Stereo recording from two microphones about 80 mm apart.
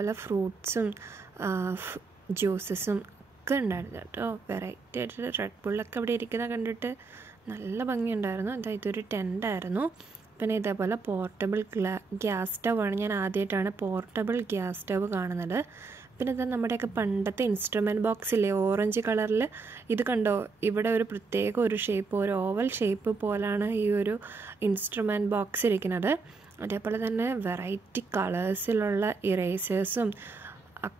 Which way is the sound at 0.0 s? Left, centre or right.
Right.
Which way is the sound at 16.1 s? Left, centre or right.
Right.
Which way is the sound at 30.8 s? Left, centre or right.
Right.